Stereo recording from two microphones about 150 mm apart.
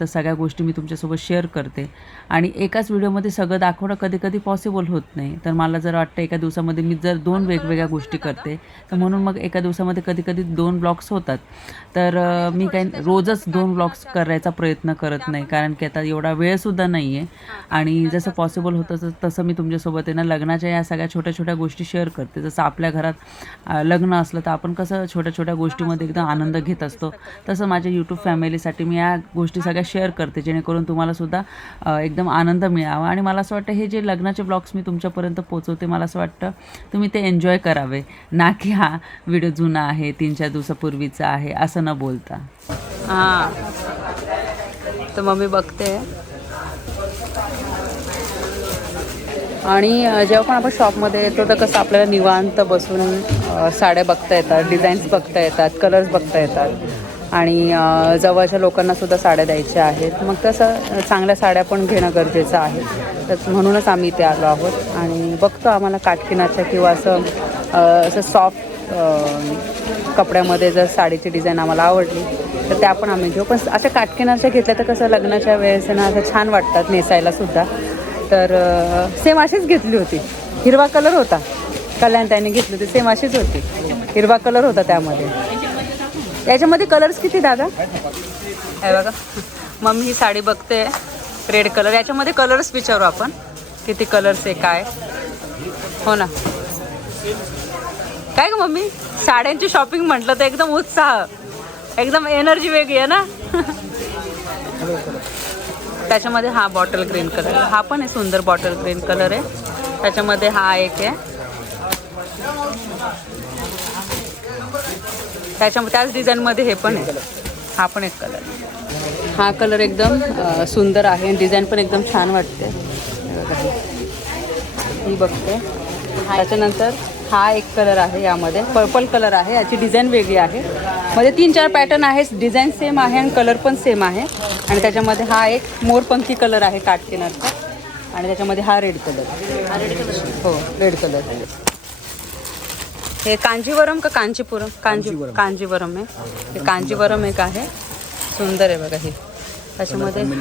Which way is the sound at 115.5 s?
10° right (ahead or behind).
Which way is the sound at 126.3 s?
Centre (ahead or behind).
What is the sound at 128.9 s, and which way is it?
A woman's voice, 10° left (ahead or behind).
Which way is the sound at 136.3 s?
10° left (ahead or behind).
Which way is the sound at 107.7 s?
10° right (ahead or behind).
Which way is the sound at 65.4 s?
15° right (ahead or behind).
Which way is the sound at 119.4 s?
10° left (ahead or behind).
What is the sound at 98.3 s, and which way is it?
A woman's voice, 10° right (ahead or behind).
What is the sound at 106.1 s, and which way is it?
A woman's voice, 10° right (ahead or behind).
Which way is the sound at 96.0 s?
Centre (ahead or behind).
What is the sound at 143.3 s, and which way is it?
A woman's voice, 10° right (ahead or behind).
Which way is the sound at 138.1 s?
5° left (ahead or behind).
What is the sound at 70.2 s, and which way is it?
Speech, 10° right (ahead or behind).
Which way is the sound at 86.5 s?
15° right (ahead or behind).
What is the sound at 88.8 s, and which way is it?
A woman's voice, 10° right (ahead or behind).